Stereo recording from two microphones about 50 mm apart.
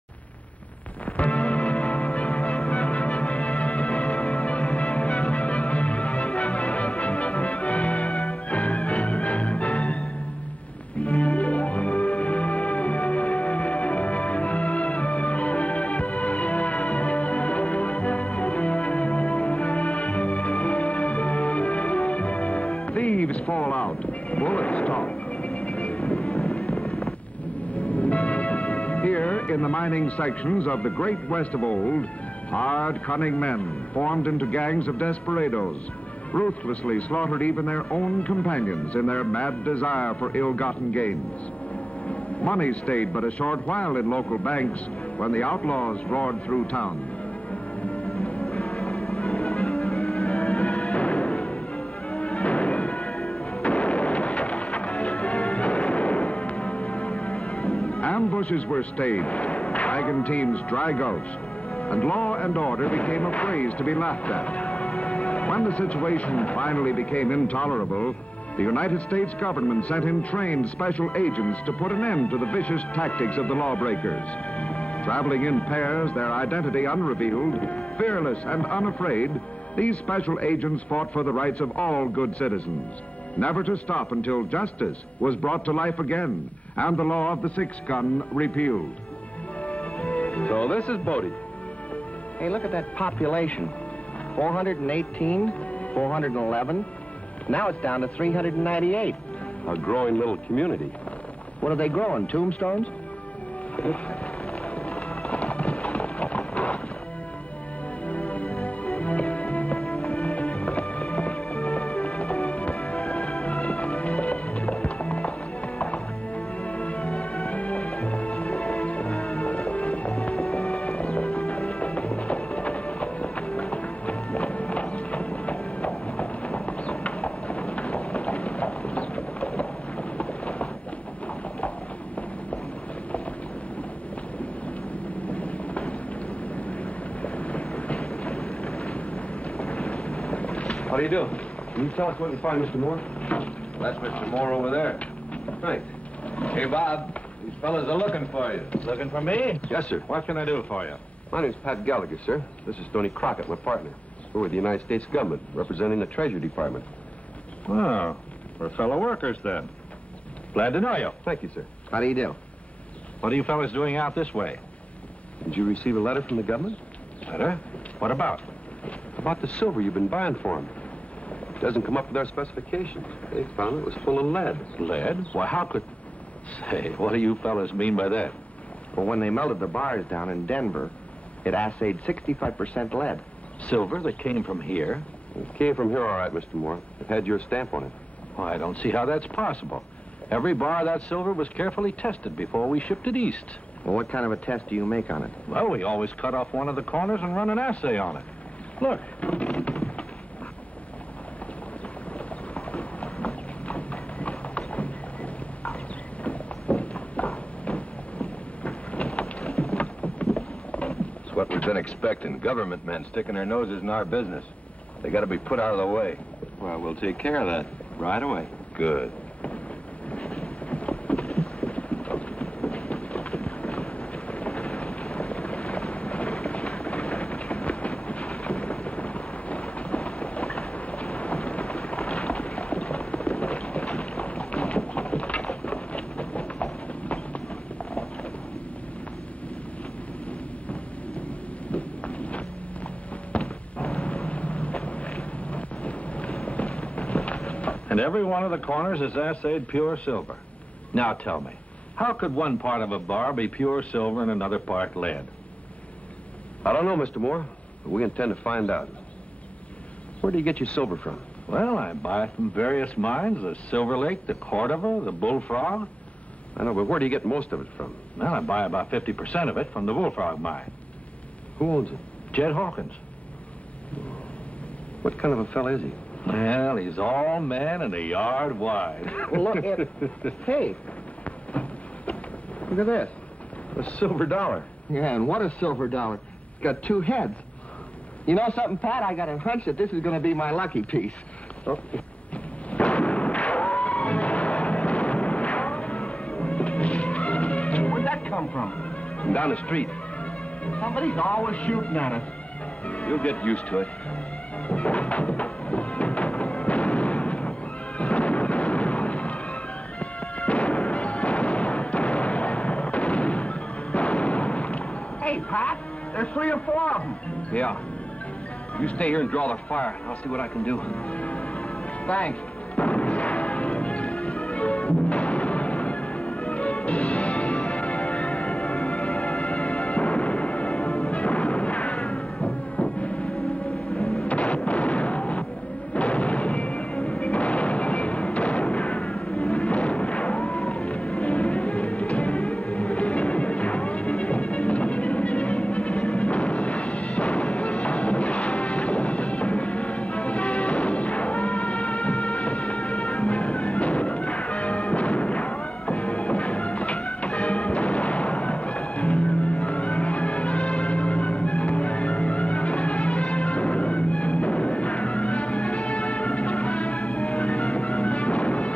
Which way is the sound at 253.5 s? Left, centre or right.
Left.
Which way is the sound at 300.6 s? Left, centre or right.
Left.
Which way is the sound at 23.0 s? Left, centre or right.
Left.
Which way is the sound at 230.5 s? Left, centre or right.
Left.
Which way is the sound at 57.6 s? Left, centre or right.
Left.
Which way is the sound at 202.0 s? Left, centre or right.
Left.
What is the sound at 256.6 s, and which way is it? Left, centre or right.
Speech, left.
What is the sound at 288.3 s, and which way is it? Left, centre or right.
Speech, left.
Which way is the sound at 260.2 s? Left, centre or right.
Left.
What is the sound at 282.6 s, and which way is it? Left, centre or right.
Speech, left.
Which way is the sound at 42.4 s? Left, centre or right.
Left.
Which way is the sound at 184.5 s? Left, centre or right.
Left.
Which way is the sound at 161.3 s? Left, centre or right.
Left.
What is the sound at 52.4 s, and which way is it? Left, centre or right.
Music, left.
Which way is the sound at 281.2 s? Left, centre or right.
Left.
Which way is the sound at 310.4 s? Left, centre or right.
Left.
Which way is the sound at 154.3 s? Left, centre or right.
Left.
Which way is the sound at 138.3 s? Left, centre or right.
Left.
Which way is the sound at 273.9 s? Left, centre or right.
Left.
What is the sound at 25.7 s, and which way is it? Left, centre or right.
Music, left.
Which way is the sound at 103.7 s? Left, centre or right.
Left.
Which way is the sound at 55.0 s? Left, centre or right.
Left.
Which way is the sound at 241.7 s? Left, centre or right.
Left.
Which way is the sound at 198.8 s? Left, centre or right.
Left.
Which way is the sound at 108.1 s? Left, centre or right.
Left.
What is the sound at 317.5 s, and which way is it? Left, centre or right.
Speech, left.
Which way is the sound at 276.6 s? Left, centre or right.
Left.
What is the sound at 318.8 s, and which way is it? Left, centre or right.
Speech, left.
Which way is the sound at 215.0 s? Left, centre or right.
Left.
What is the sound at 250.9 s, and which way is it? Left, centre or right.
A man's voice, left.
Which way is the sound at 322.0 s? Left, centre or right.
Left.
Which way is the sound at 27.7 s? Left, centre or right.
Left.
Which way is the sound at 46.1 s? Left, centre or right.
Left.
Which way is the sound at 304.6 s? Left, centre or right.
Left.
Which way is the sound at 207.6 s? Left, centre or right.
Left.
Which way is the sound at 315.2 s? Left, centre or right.
Left.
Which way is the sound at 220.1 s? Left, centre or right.
Left.